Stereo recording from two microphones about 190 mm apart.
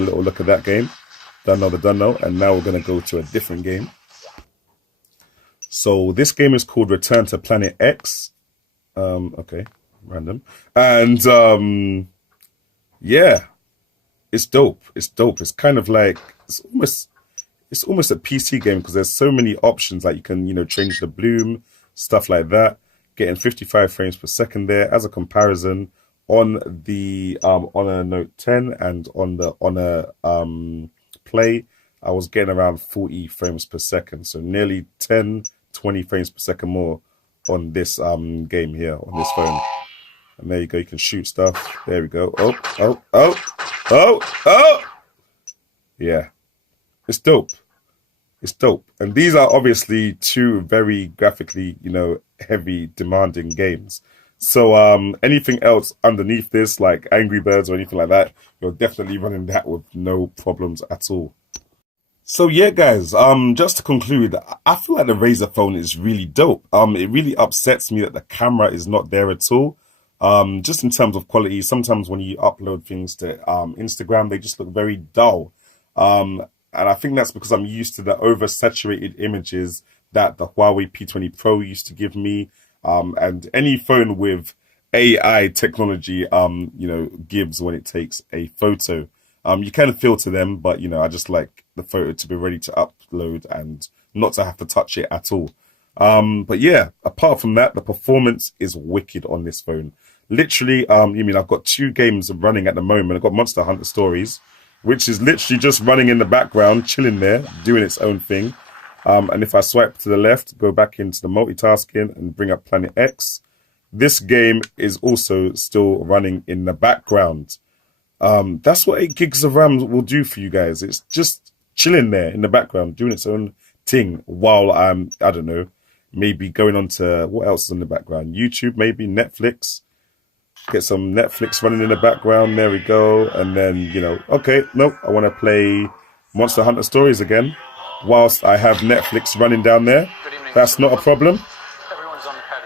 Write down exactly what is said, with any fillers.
a little look at that game. Don't know the don't know. And now we're going to go to a different game. So this game is called Return to Planet X. Um, okay, random. And um, yeah, it's dope. It's dope. It's kind of like, it's almost, it's almost a P C game because there's so many options. Like you can, you know, change the bloom, stuff like that. Getting fifty-five frames per second there as a comparison on the um, Honor Note ten and on the Honor um, Play, I was getting around forty frames per second. So nearly ten, twenty frames per second more on this um, game here, on this phone. And there you go, you can shoot stuff. There we go. Oh, oh, oh, oh, oh! Yeah, it's dope. It's dope. And these are obviously two very graphically, you know, heavy, demanding games. So um, anything else underneath this, like Angry Birds or anything like that, you're definitely running that with no problems at all. So yeah, guys, um, just to conclude, I feel like the Razer phone is really dope. Um, it really upsets me that the camera is not there at all. Um, just in terms of quality, sometimes when you upload things to um, Instagram, they just look very dull. Um, and I think that's because I'm used to the oversaturated images that the Huawei P twenty Pro used to give me. Um, and any phone with A I technology, um, you know, gives when it takes a photo. Um, you can filter them, but, you know, I just like the photo to be ready to upload and not to have to touch it at all. Um, but yeah, apart from that, the performance is wicked on this phone. Literally, um, you mean I've got two games running at the moment. I've got Monster Hunter Stories, which is literally just running in the background, chilling there, doing its own thing. Um, and if I swipe to the left, go back into the multitasking and bring up Planet X, this game is also still running in the background. Um, that's what eight gigs of RAM will do for you guys. It's just chilling there in the background, doing its own thing while I'm, I don't know, maybe going on to, what else is in the background? YouTube, maybe Netflix. Get some Netflix running in the background. There we go. And then, you know, okay, nope, I want to play Monster Hunter Stories again. Whilst I have Netflix running down there, that's not a problem.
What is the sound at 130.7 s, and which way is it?
Speech, 50° left (ahead or behind).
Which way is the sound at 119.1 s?
50° left (ahead or behind).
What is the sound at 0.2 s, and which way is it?
Speech, 45° left (ahead or behind).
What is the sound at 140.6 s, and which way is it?
Speech, 50° left (ahead or behind).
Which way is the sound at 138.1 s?
50° left (ahead or behind).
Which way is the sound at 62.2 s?
40° left (ahead or behind).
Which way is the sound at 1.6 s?
45° left (ahead or behind).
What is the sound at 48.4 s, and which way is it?
Speech, 55° left (ahead or behind).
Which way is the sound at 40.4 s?
55° left (ahead or behind).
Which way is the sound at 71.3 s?
40° left (ahead or behind).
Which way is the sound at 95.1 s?
45° left (ahead or behind).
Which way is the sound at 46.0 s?
50° left (ahead or behind).